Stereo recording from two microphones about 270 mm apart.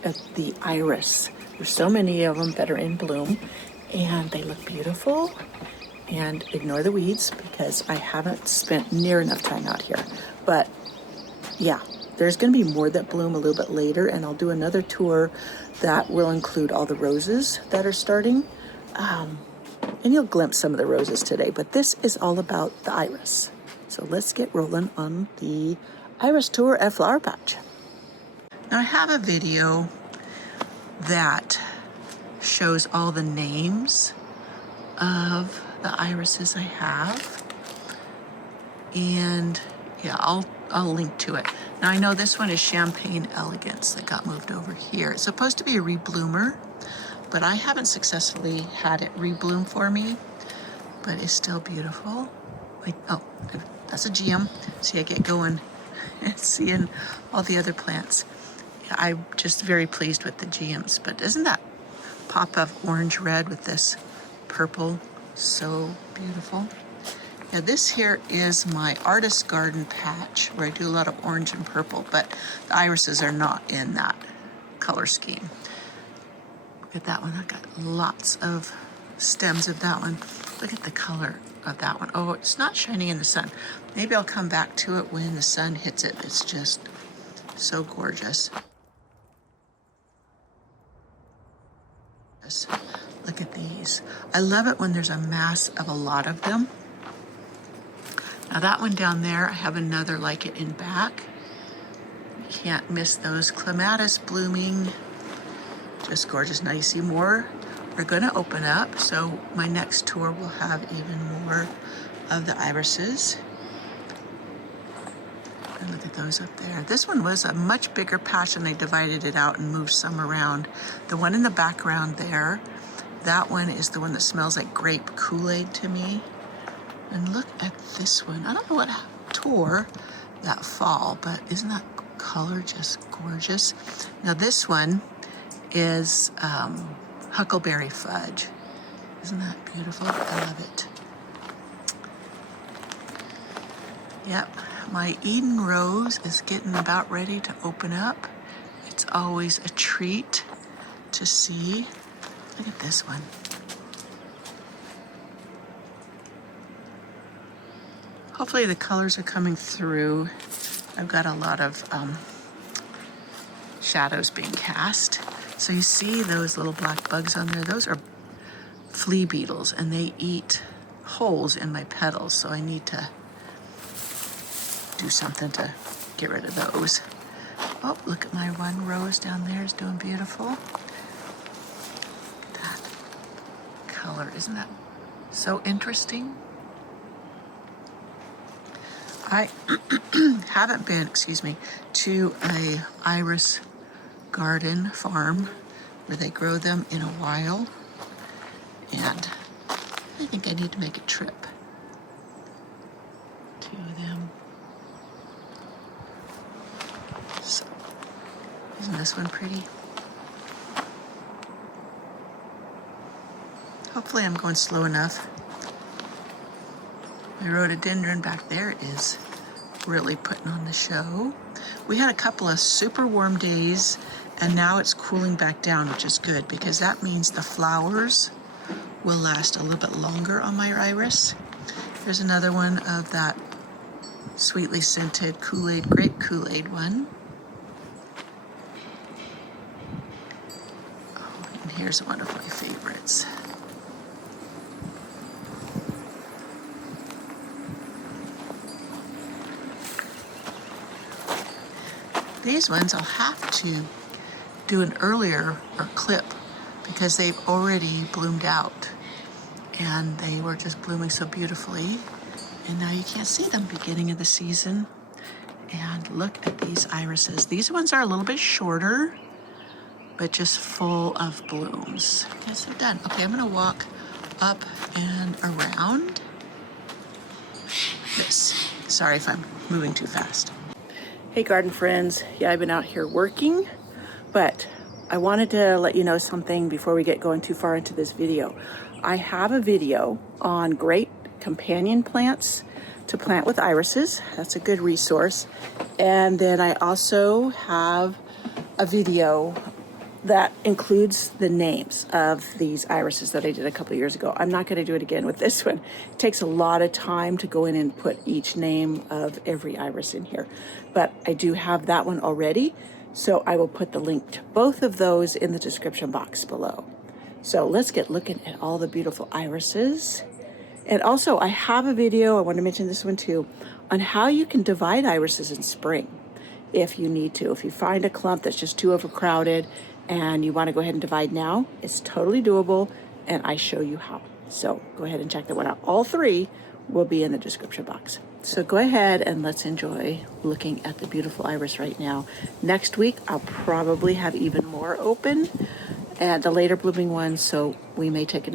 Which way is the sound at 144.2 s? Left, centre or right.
Centre.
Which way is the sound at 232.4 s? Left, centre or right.
Centre.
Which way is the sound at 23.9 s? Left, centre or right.
Centre.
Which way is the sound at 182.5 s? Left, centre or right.
Centre.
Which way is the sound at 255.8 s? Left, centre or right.
Centre.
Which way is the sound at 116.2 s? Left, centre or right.
Centre.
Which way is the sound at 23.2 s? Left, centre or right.
Centre.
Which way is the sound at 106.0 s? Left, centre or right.
Centre.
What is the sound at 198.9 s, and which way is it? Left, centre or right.
Speech, centre.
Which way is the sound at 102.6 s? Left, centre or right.
Centre.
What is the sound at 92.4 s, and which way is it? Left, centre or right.
Speech, centre.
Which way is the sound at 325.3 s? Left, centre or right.
Centre.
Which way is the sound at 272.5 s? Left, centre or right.
Centre.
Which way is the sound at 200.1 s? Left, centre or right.
Centre.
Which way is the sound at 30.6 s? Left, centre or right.
Centre.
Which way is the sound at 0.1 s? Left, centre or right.
Centre.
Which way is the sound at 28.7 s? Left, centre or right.
Centre.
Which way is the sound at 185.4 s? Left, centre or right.
Centre.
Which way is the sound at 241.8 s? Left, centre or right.
Centre.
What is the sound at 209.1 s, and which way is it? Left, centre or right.
Speech, centre.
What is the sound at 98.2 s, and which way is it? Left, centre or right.
Speech, centre.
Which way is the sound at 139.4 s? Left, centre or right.
Centre.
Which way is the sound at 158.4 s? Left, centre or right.
Centre.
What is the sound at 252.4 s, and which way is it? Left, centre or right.
Speech, centre.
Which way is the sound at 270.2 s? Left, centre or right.
Centre.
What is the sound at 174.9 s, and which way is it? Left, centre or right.
Speech, centre.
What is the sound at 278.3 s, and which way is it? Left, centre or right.
Speech, centre.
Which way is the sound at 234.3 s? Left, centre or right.
Centre.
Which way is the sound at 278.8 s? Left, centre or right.
Centre.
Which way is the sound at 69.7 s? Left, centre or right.
Centre.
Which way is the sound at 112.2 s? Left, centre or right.
Centre.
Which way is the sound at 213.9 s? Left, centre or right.
Centre.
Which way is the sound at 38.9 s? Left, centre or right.
Centre.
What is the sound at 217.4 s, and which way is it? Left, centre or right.
Speech, centre.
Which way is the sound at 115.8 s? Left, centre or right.
Centre.